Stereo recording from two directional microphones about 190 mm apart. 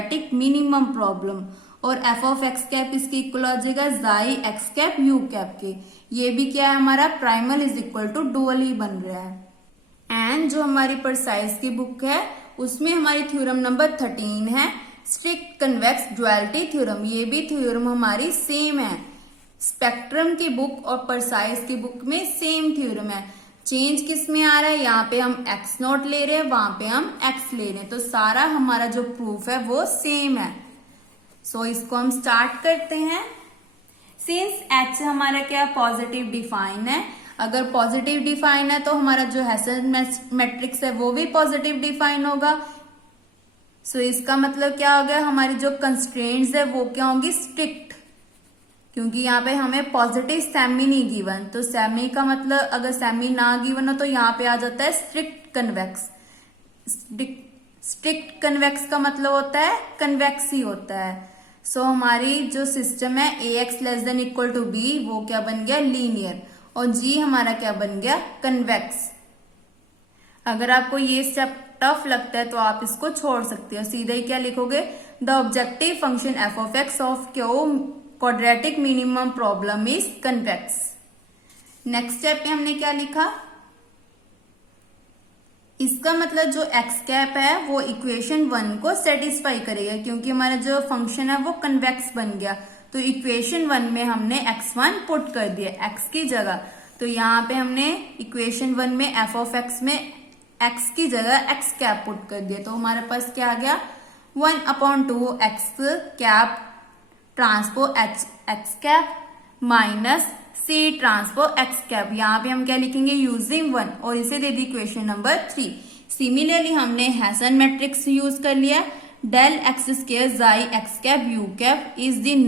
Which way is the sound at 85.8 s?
15° right (ahead or behind).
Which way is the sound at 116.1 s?
30° right (ahead or behind).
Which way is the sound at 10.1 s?
15° right (ahead or behind).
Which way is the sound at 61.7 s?
15° right (ahead or behind).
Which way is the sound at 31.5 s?
15° right (ahead or behind).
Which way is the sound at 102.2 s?
20° right (ahead or behind).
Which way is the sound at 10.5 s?
15° right (ahead or behind).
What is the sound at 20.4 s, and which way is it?
A woman's voice, 20° right (ahead or behind).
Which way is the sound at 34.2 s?
5° right (ahead or behind).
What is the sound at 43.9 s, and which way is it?
A woman's voice, 15° right (ahead or behind).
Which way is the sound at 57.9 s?
15° right (ahead or behind).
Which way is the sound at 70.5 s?
10° right (ahead or behind).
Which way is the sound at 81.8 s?
15° right (ahead or behind).